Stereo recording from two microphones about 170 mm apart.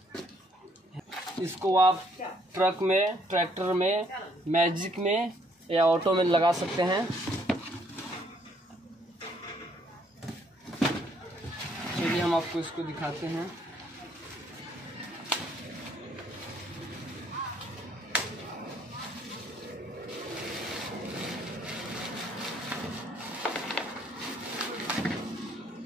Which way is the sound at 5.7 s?
30° right (ahead or behind).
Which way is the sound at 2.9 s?
45° right (ahead or behind).